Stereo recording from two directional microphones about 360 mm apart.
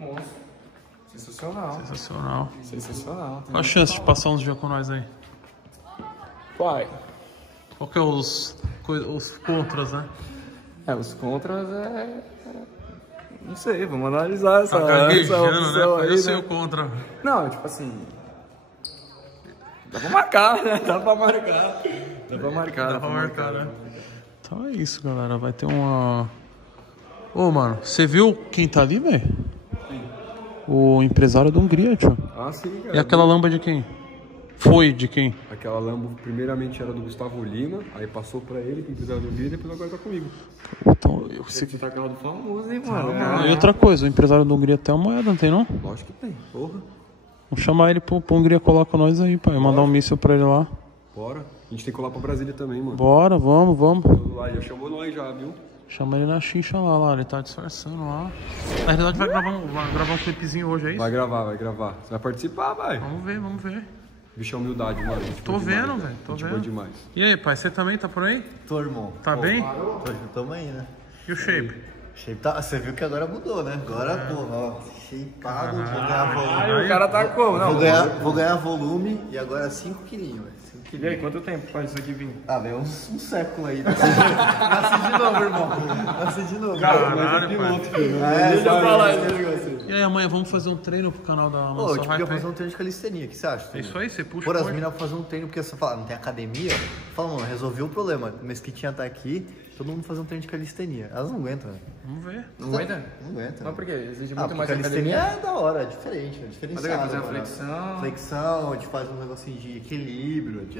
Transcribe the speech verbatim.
Nossa, sensacional. Sensacional. Sensacional. Qual a chance de passar uns dias com nós aí? Pai. Qual que é os, os contras, né? É, os contras é... Não sei, vamos analisar essa, tá essa opção, né? Aí, eu sei, né? O contra. Não, tipo assim... Dá pra marcar, né? Dá pra marcar. Dá pra marcar, dá, dá pra marcar, marcar, né? Então é isso, galera. Vai ter uma... Ô, mano, você viu quem tá ali, velho? Sim. O empresário da Hungria, tio. Ah, sim, cara. E aquela lamba de quem? Foi de quem? Aquela lamba, primeiramente era do Gustavo Lima, aí passou pra ele, que empresário da Hungria, e depois agora tá comigo. Então, eu sei que tá aquela do famoso, hein, mano? Ah, é. E outra coisa, o empresário da Hungria tem uma moeda, não tem, não? Lógico que tem, porra. Vamos chamar ele pro, pro Hungria colar com nós aí, pai. Mandar um míssil pra ele lá. Bora. A gente tem que colar pra Brasília também, mano. Bora, vamos, vamos. Lá, já chamou nós já, viu? Chama ele na xincha lá, lá. Ele tá disfarçando lá. Na realidade vai gravar um, vai gravar um clipezinho hoje, é isso? Vai gravar, vai gravar. Você vai participar, vai. Vamos ver, vamos ver. Bicho, é humildade, mano. Tô vendo, velho. Tô vendo. Demais. E aí, pai, você também tá por aí? Tô, irmão. Tá pô, bem? Tô, tamo aí, né? E o shape? Shape tá, você viu que agora mudou, né? Agora, é. pô, ó, shapeado, ah, vou ganhar volume. Aí o cara tá como? Não, vou, ganhar, vou ganhar volume e agora cinco quilinhos, velho. E aí, quanto tempo faz isso aqui vir? Ah, velho, uns um século aí. Nasci de novo, irmão. Nasci de novo. Caralho, mas é piloto, filho. Ah, é, deixa eu falar esse negócio. E aí, amanhã vamos fazer um treino pro canal da Mansão Hype? Pô, eu queria fazer um treino de calistenia, o que você acha? É isso aí, você puxa. Por as minas pra fazer um treino, porque você fala, não tem academia? Fala, mano, resolvi o problema. O Mesquitinha tá aqui, todo mundo fazer um treino de calistenia. Elas não aguentam, velho. Vamos ver. Não aguenta? Não aguenta. Mas por quê? Exige muito ah, mais calistenia. É da hora, é diferente, é diferenciado. Fazer uma flexão. Flexão, a gente faz um negocinho de equilíbrio, de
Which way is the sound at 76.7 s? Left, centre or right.
Centre.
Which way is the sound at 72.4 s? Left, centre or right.
Centre.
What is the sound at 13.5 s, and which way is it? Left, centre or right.
A man's voice, centre.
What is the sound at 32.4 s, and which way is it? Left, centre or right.
A man's voice, centre.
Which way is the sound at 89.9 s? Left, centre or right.
Centre.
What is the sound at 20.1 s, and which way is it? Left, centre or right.
A man's voice, centre.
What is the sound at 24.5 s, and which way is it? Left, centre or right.
Speech, right.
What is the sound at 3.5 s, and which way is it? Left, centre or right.
A man's voice, centre.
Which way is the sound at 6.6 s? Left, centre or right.
Centre.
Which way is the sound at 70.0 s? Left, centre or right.
Centre.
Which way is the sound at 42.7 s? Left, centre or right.
Centre.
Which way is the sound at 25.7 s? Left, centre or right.
Right.